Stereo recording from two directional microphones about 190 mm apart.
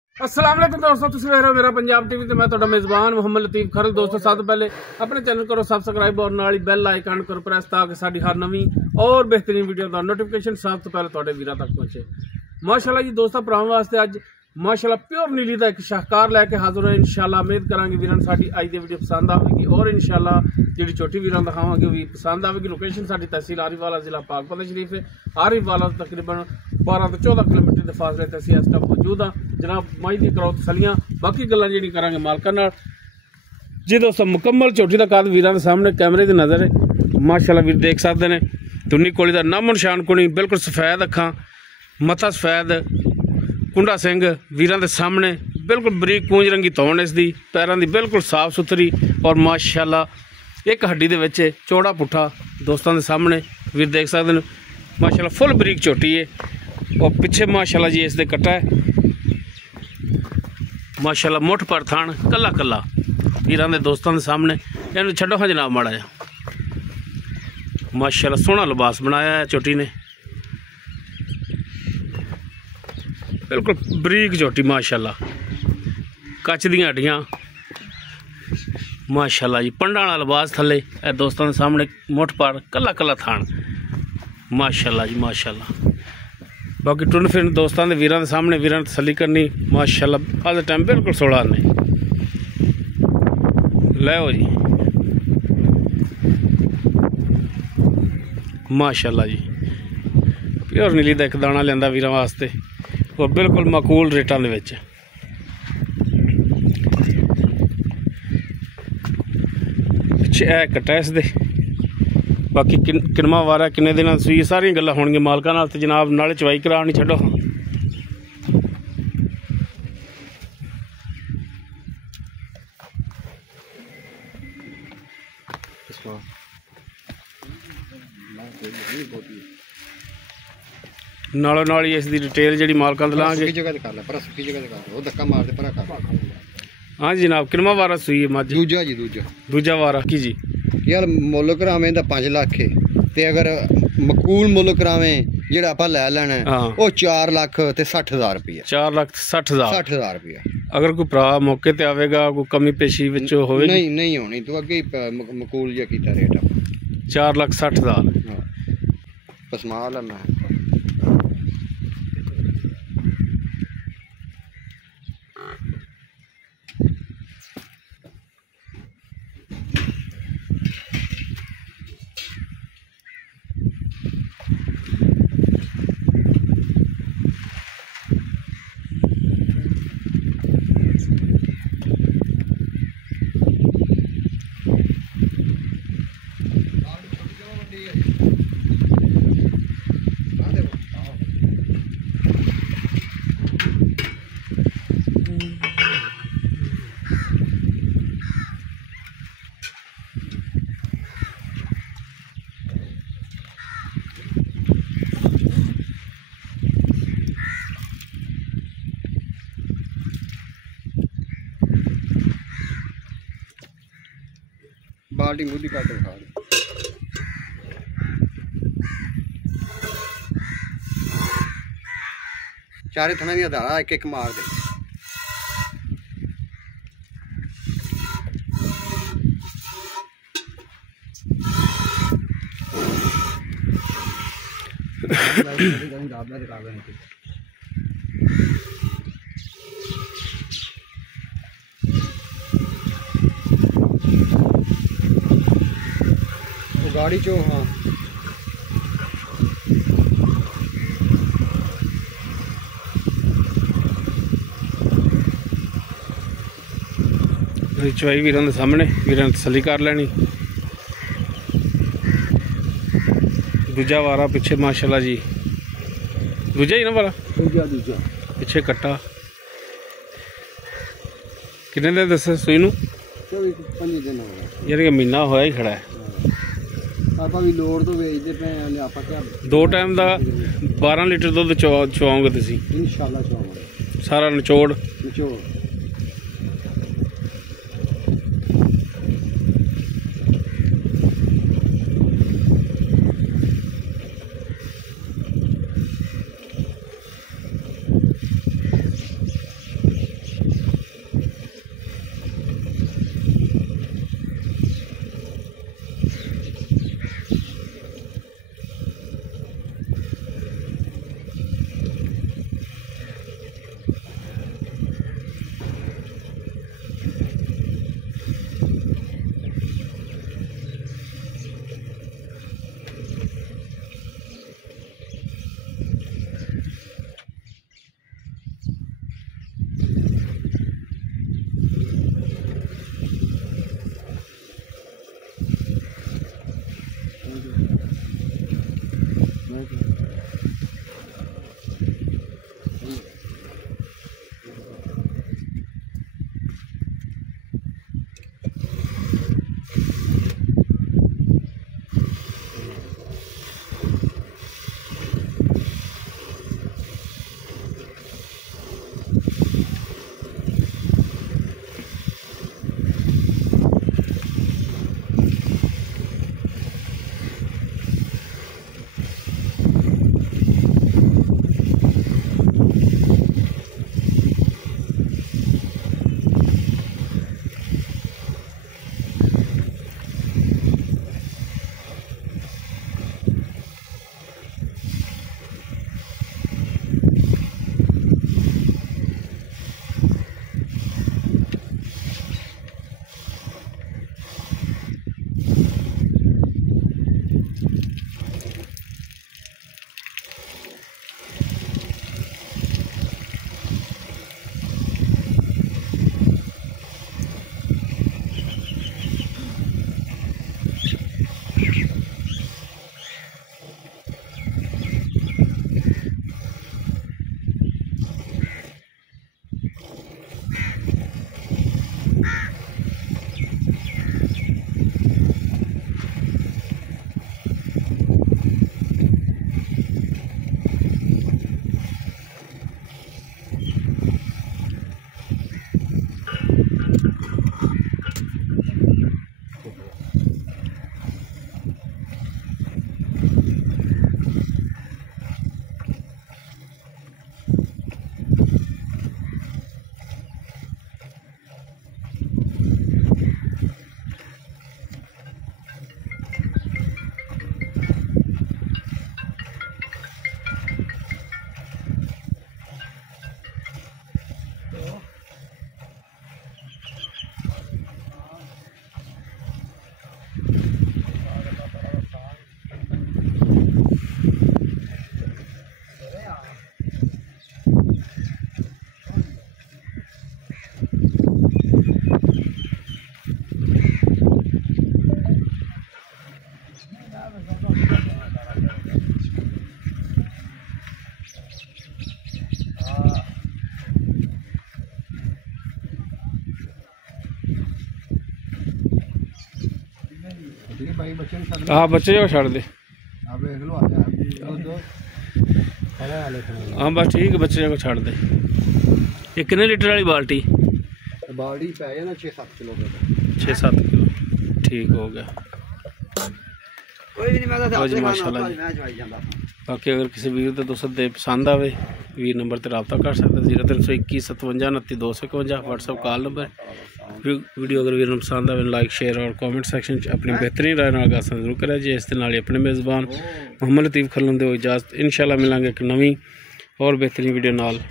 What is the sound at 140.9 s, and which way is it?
Speech, 45° right (ahead or behind).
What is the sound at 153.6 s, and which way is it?
Speech, 55° right (ahead or behind).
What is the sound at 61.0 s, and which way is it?
Speech, centre (ahead or behind).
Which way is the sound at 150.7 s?
5° right (ahead or behind).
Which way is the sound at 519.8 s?
5° right (ahead or behind).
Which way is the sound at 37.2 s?
10° right (ahead or behind).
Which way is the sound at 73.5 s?
5° right (ahead or behind).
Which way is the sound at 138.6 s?
55° right (ahead or behind).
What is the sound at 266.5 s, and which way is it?
Speech, 5° right (ahead or behind).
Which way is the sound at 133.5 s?
50° right (ahead or behind).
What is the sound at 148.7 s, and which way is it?
Speech, 5° right (ahead or behind).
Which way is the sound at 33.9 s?
50° right (ahead or behind).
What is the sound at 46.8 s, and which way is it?
Speech, 5° right (ahead or behind).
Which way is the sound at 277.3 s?
35° left (ahead or behind).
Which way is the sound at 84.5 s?
Centre (ahead or behind).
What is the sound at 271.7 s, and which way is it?
Speech, centre (ahead or behind).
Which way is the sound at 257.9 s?
Centre (ahead or behind).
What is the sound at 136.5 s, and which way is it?
Speech, 5° left (ahead or behind).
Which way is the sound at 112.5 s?
5° right (ahead or behind).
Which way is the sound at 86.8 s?
Centre (ahead or behind).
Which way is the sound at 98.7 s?
Centre (ahead or behind).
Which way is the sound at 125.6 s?
35° right (ahead or behind).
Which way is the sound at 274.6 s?
5° right (ahead or behind).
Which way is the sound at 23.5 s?
15° right (ahead or behind).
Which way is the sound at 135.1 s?
55° right (ahead or behind).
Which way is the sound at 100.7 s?
Centre (ahead or behind).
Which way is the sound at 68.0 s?
Centre (ahead or behind).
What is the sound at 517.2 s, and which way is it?
Speech, 55° right (ahead or behind).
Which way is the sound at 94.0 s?
5° right (ahead or behind).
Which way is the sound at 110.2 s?
5° right (ahead or behind).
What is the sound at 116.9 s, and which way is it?
Speech, centre (ahead or behind).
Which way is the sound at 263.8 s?
5° right (ahead or behind).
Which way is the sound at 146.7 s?
40° right (ahead or behind).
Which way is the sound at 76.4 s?
Centre (ahead or behind).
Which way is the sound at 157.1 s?
5° right (ahead or behind).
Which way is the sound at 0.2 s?
15° right (ahead or behind).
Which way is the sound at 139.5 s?
Centre (ahead or behind).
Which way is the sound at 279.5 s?
Centre (ahead or behind).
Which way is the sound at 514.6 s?
Centre (ahead or behind).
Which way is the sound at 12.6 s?
10° right (ahead or behind).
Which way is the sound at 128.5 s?
55° right (ahead or behind).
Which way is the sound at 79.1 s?
Centre (ahead or behind).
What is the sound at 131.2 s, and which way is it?
Speech, centre (ahead or behind).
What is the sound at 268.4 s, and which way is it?
Speech, 5° right (ahead or behind).